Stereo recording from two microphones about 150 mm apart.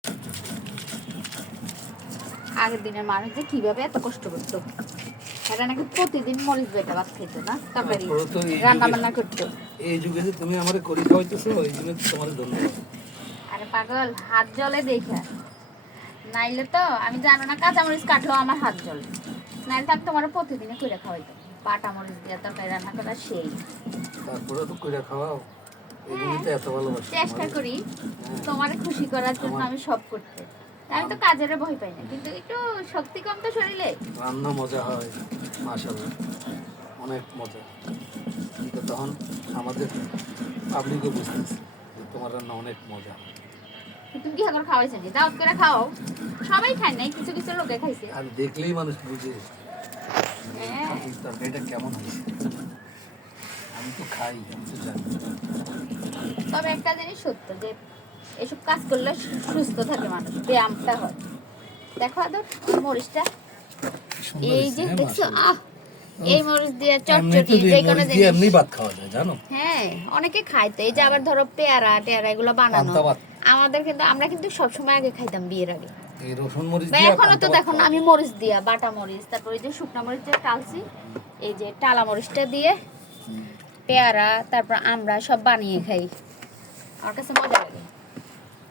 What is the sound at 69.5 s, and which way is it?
A woman's voice, 65° left (ahead or behind).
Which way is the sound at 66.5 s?
35° left (ahead or behind).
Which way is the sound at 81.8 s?
50° left (ahead or behind).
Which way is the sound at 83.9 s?
65° left (ahead or behind).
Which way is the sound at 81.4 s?
25° left (ahead or behind).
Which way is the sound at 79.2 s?
20° left (ahead or behind).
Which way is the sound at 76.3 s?
90° left.